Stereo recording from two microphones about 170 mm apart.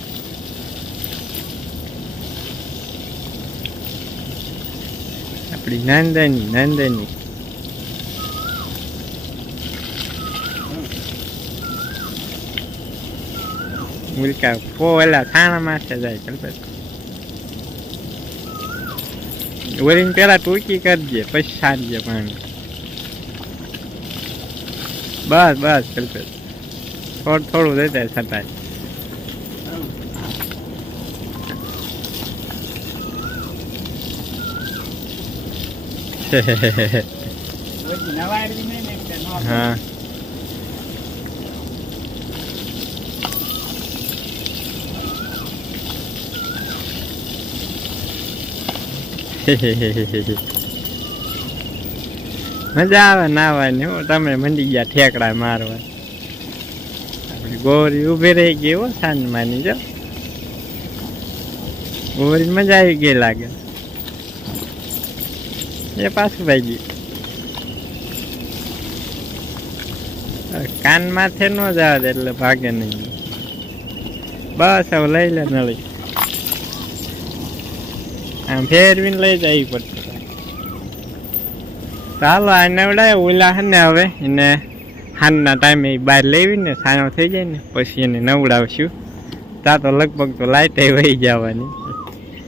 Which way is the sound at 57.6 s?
5° right (ahead or behind).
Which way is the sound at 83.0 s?
30° right (ahead or behind).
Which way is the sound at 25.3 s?
10° right (ahead or behind).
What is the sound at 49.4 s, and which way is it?
Speech, 10° right (ahead or behind).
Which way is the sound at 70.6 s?
10° right (ahead or behind).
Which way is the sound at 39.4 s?
5° right (ahead or behind).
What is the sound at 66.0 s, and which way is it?
Speech, 5° right (ahead or behind).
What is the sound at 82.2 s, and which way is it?
Speech, 10° right (ahead or behind).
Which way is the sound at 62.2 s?
5° right (ahead or behind).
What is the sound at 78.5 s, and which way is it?
Speech, 10° right (ahead or behind).